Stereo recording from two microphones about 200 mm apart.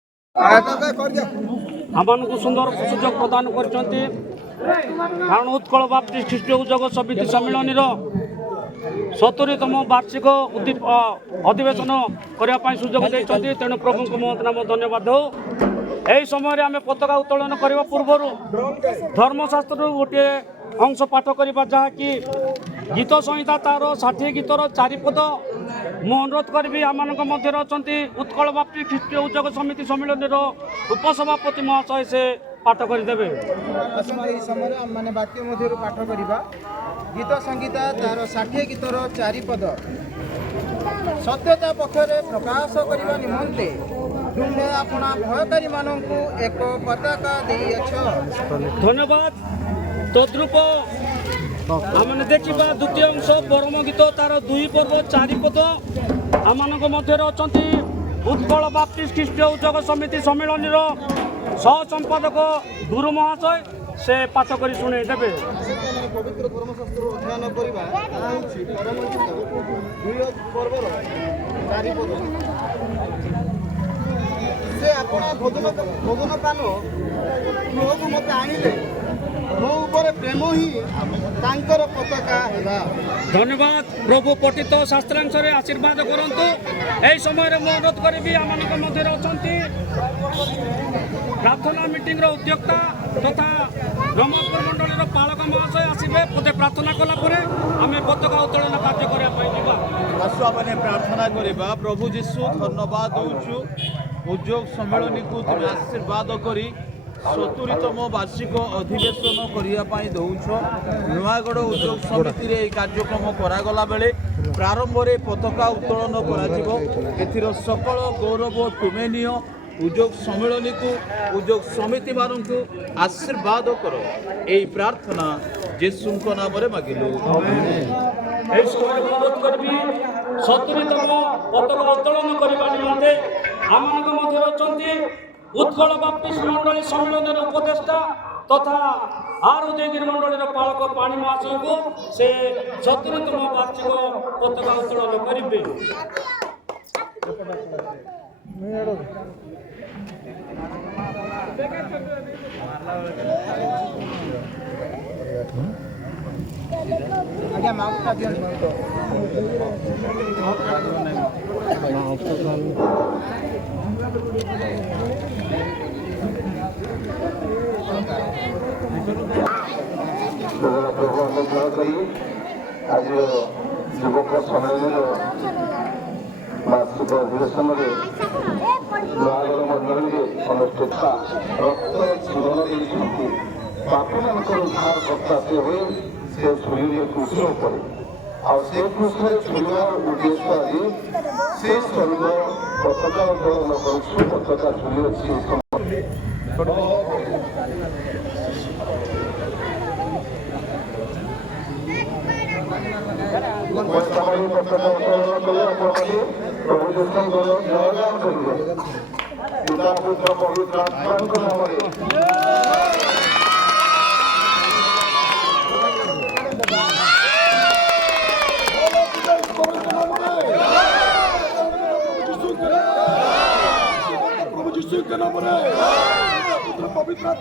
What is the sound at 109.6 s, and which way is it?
A man's voice, 10° left (ahead or behind).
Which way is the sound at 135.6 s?
30° left (ahead or behind).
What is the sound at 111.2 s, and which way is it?
A man's voice, 15° left (ahead or behind).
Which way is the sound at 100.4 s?
15° right (ahead or behind).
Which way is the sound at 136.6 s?
20° left (ahead or behind).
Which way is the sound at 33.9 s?
40° right (ahead or behind).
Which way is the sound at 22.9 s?
20° left (ahead or behind).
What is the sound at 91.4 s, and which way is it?
Speech, 50° left (ahead or behind).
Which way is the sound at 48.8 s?
55° left (ahead or behind).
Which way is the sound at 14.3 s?
5° left (ahead or behind).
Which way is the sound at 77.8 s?
10° left (ahead or behind).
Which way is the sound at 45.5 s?
5° left (ahead or behind).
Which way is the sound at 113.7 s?
15° left (ahead or behind).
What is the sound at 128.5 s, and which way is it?
A man's voice, 60° left (ahead or behind).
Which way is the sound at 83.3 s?
60° left (ahead or behind).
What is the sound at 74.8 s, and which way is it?
Speech, 10° left (ahead or behind).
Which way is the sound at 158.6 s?
45° right (ahead or behind).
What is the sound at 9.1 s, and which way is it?
A man's voice, 5° left (ahead or behind).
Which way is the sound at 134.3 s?
35° left (ahead or behind).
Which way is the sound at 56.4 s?
35° left (ahead or behind).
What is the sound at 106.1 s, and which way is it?
Speech, 5° left (ahead or behind).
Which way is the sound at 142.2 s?
40° left (ahead or behind).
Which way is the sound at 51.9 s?
55° left (ahead or behind).